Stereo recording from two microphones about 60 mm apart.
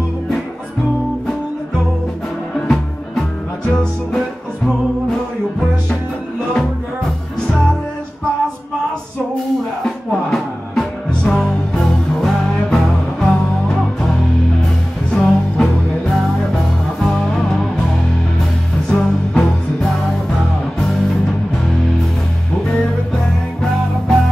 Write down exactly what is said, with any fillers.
A spoonful of gold, not just a little spoon of your precious love, girl. Satisfies my soul, that's why the song goes right about the oh, the song goes right about the oh, the song goes right about oh, everything.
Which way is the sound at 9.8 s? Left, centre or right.
Centre.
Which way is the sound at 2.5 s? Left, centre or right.
Centre.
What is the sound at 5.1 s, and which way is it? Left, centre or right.
Music, centre.